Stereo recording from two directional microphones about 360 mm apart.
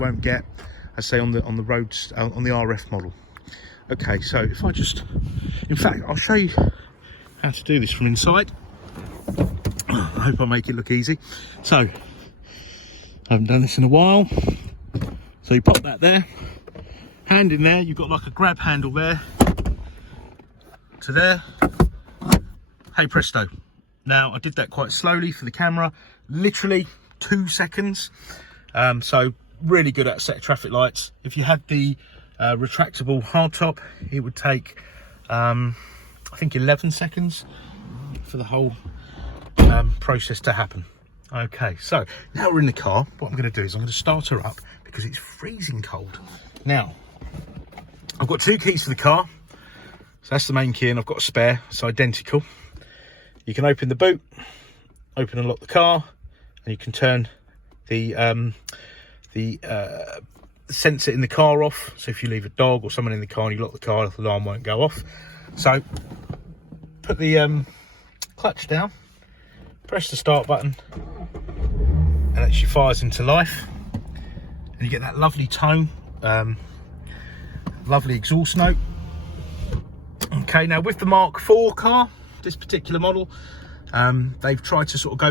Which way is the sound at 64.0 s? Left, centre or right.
Centre.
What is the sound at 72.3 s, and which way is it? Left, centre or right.
Speech, centre.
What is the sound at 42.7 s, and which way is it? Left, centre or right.
Speech, centre.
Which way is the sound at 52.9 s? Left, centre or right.
Centre.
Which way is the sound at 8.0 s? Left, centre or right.
Right.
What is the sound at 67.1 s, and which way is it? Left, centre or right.
Speech, centre.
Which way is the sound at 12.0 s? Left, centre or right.
Left.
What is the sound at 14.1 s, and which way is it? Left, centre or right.
Speech, left.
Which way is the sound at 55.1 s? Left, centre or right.
Centre.